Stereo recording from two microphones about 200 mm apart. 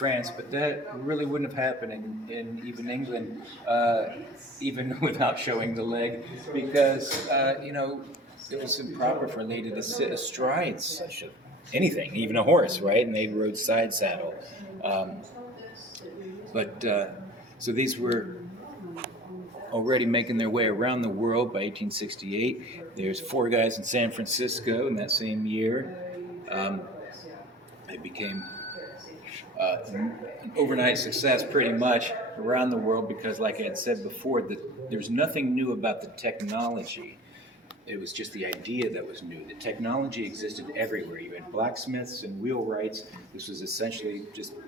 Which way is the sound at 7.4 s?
60° right (ahead or behind).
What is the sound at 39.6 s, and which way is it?
A man's voice, 55° right (ahead or behind).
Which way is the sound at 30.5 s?
50° right (ahead or behind).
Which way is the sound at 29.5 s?
45° right (ahead or behind).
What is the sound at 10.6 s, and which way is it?
Speech, 55° right (ahead or behind).